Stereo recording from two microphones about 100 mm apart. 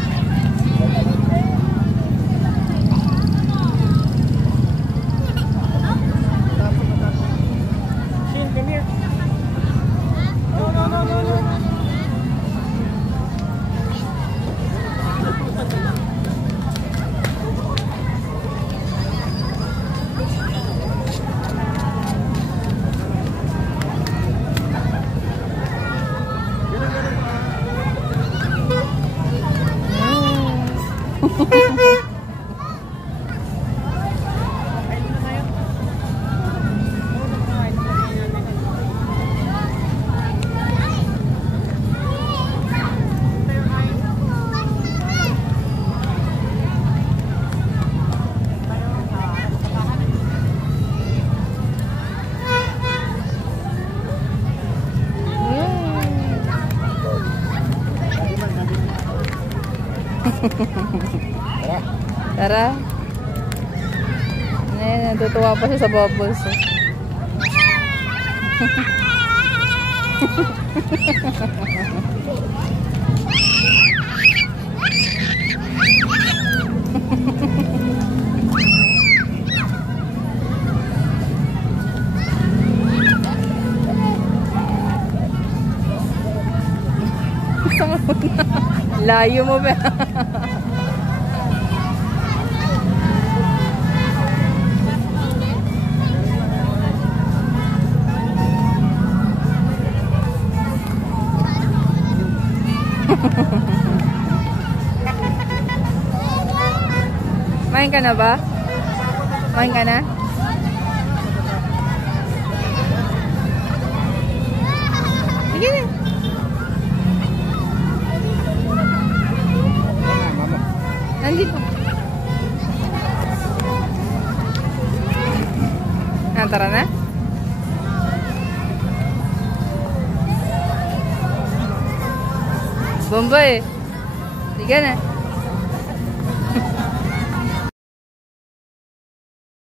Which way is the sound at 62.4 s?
10° right (ahead or behind).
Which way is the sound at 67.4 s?
Centre (ahead or behind).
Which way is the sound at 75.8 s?
Centre (ahead or behind).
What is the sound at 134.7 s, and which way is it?
Speech, 10° right (ahead or behind).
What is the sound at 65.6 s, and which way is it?
Speech, 25° right (ahead or behind).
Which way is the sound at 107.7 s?
20° right (ahead or behind).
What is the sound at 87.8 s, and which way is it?
Speech, 20° right (ahead or behind).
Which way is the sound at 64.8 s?
25° right (ahead or behind).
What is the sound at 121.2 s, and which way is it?
Vehicle, 15° right (ahead or behind).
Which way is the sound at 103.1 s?
20° right (ahead or behind).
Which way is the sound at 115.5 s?
20° right (ahead or behind).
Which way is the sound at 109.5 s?
30° right (ahead or behind).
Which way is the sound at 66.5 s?
5° right (ahead or behind).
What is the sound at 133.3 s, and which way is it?
Speech, 10° right (ahead or behind).